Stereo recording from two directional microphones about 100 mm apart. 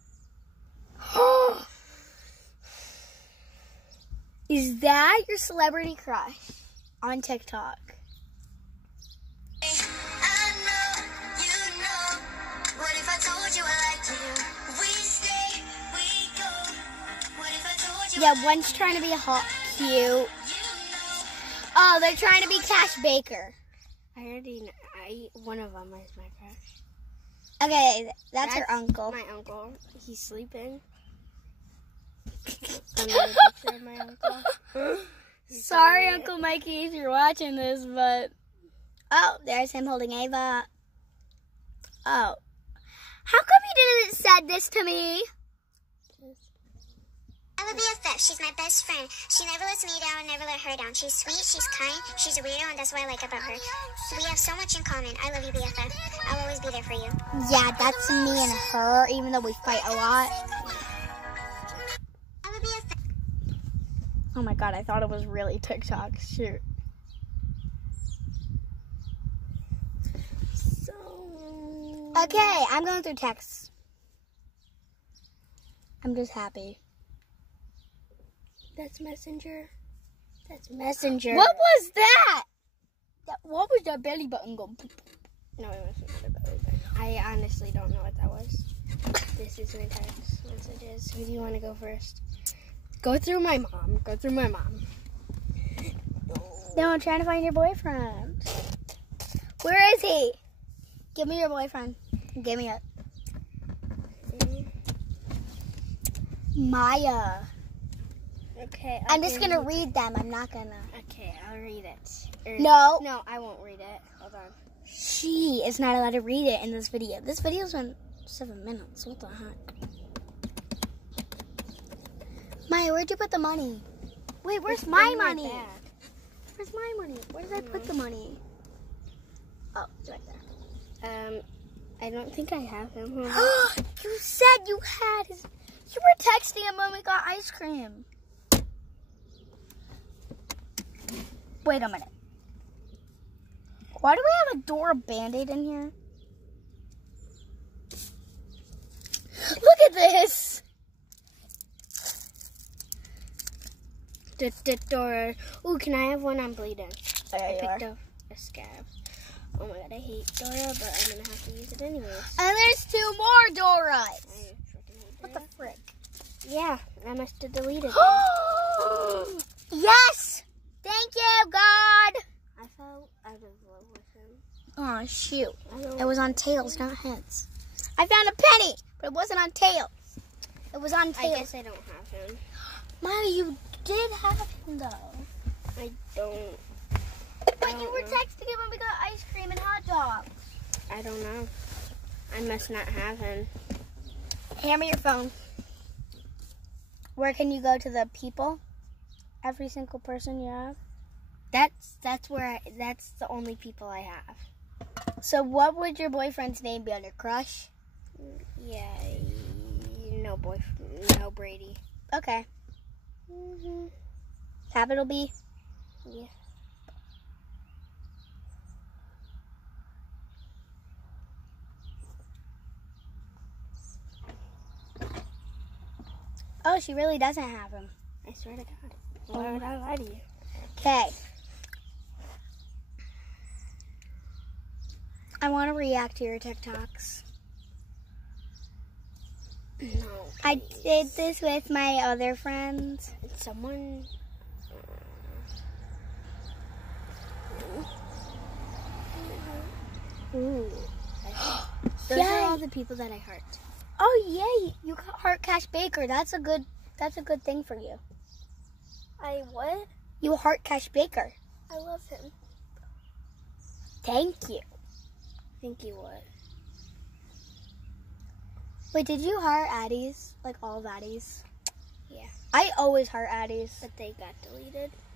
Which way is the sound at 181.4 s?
20° right (ahead or behind).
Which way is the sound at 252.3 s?
20° right (ahead or behind).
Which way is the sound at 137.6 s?
20° right (ahead or behind).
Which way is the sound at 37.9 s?
10° right (ahead or behind).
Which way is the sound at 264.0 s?
10° right (ahead or behind).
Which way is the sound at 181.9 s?
10° right (ahead or behind).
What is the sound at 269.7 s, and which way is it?
A woman's voice, 25° right (ahead or behind).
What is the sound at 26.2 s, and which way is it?
Speech, 5° right (ahead or behind).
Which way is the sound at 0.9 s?
30° right (ahead or behind).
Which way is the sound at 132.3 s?
15° right (ahead or behind).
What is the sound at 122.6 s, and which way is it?
Speech, 35° right (ahead or behind).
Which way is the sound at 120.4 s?
30° left (ahead or behind).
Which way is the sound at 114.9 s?
30° right (ahead or behind).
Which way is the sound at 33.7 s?
25° right (ahead or behind).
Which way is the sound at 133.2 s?
35° right (ahead or behind).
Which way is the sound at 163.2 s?
30° right (ahead or behind).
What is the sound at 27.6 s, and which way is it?
A child's voice, 10° left (ahead or behind).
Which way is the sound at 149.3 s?
40° right (ahead or behind).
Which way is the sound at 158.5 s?
5° right (ahead or behind).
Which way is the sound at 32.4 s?
25° right (ahead or behind).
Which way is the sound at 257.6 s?
15° right (ahead or behind).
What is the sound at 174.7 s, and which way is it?
A woman's voice, 15° right (ahead or behind).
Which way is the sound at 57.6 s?
35° right (ahead or behind).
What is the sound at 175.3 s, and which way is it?
A child's voice, 40° right (ahead or behind).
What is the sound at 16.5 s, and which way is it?
Music, 20° left (ahead or behind).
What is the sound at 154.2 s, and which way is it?
Speech, 25° right (ahead or behind).